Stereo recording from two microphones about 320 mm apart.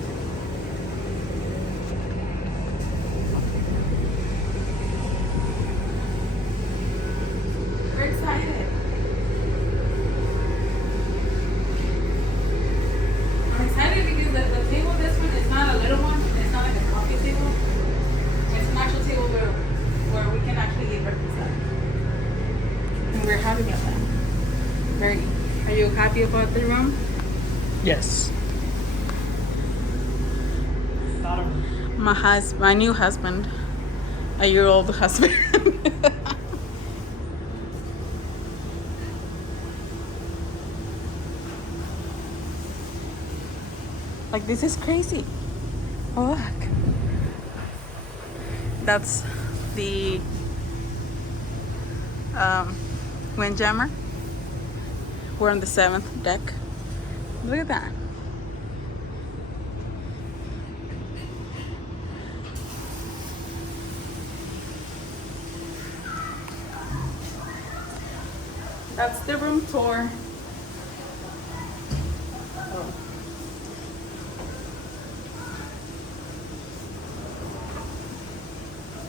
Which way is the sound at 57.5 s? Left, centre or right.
Centre.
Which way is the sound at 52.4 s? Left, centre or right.
Centre.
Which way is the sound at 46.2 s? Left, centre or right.
Centre.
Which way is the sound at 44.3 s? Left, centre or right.
Centre.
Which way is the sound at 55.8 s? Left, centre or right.
Centre.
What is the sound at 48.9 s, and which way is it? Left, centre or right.
Speech, centre.